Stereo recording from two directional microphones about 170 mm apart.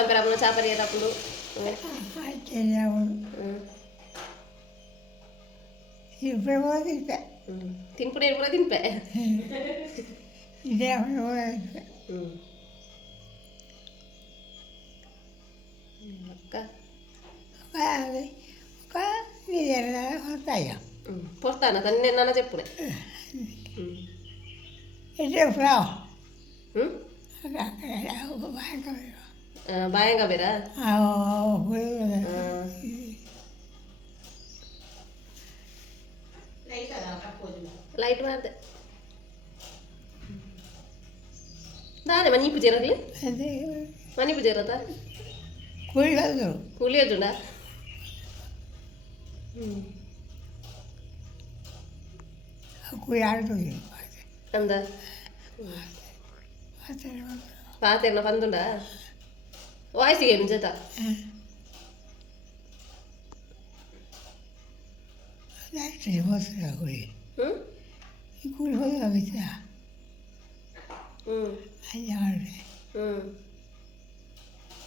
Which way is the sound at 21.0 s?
45° left (ahead or behind).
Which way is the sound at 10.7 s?
5° right (ahead or behind).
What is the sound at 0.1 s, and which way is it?
A woman's voice, 40° left (ahead or behind).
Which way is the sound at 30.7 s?
5° right (ahead or behind).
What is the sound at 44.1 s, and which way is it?
A woman's voice, 40° left (ahead or behind).